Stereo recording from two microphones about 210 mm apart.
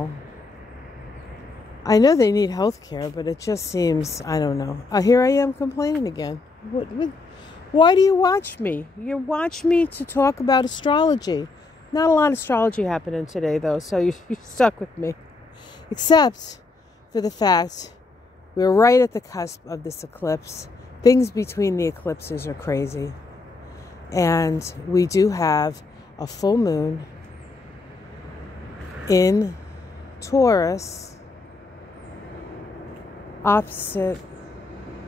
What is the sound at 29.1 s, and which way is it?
Speech, 15° left (ahead or behind).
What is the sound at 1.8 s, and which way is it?
Speech, 15° left (ahead or behind).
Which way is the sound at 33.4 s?
10° left (ahead or behind).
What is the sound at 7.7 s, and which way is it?
Speech, 20° left (ahead or behind).